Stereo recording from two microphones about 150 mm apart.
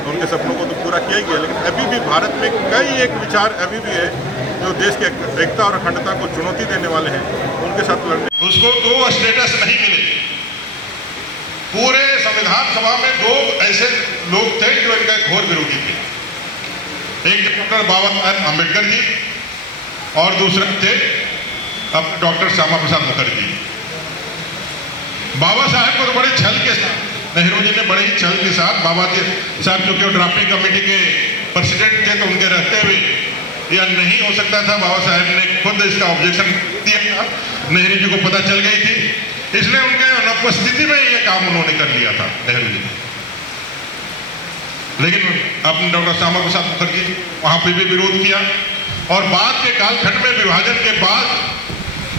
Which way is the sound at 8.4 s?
25° right (ahead or behind).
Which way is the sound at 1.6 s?
10° left (ahead or behind).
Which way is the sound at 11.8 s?
25° right (ahead or behind).